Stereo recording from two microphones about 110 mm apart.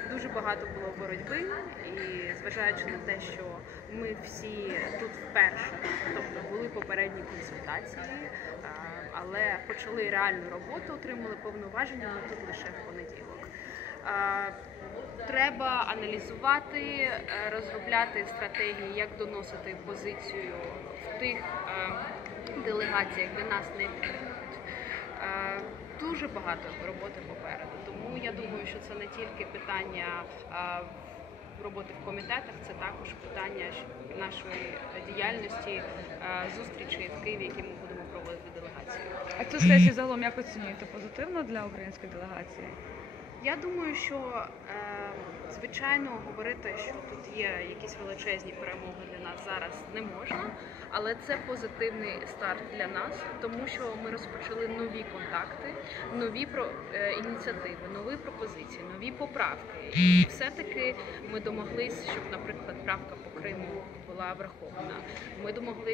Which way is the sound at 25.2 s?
15° left (ahead or behind).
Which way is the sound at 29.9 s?
25° right (ahead or behind).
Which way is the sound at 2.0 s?
25° right (ahead or behind).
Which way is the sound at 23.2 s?
30° right (ahead or behind).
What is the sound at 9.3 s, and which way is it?
A woman's voice, 20° right (ahead or behind).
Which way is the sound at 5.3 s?
25° right (ahead or behind).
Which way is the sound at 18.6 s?
35° right (ahead or behind).